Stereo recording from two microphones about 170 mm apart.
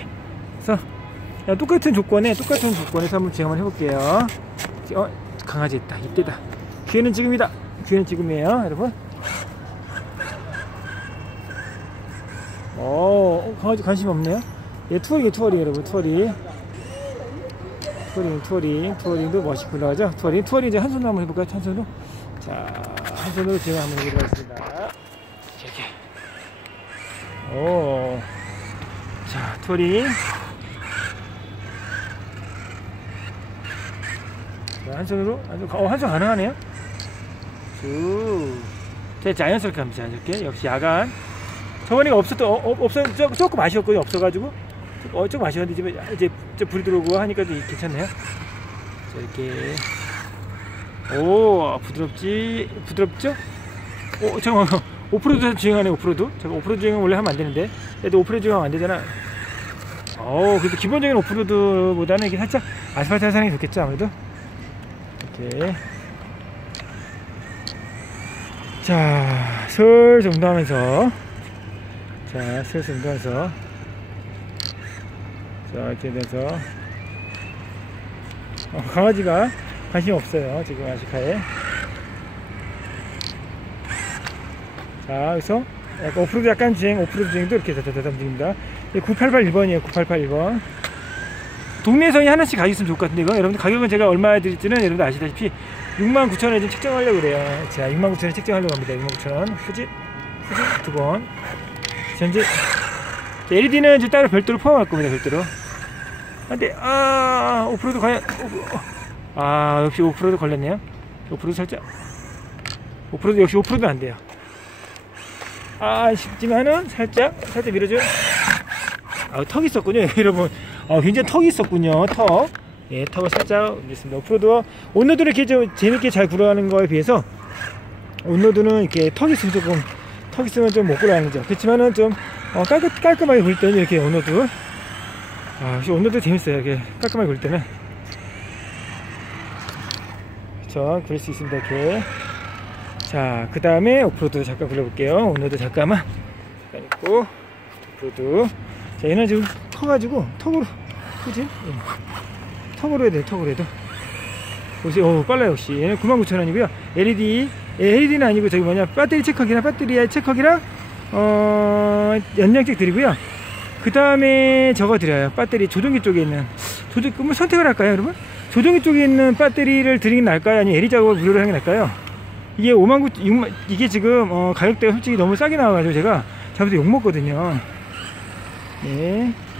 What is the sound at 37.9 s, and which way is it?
Speech, 5° right (ahead or behind).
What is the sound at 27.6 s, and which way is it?
Speech, 5° left (ahead or behind).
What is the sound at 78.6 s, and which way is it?
Speech, 15° left (ahead or behind).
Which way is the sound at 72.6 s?
15° left (ahead or behind).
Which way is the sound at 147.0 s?
10° left (ahead or behind).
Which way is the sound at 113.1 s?
10° left (ahead or behind).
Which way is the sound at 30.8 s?
Centre (ahead or behind).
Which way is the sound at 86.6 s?
15° left (ahead or behind).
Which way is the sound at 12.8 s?
20° left (ahead or behind).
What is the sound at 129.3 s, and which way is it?
Speech, 25° left (ahead or behind).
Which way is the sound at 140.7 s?
5° left (ahead or behind).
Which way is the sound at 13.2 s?
40° left (ahead or behind).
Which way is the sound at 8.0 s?
10° left (ahead or behind).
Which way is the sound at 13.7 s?
25° left (ahead or behind).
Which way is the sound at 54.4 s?
10° left (ahead or behind).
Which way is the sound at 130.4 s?
5° left (ahead or behind).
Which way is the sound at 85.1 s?
10° left (ahead or behind).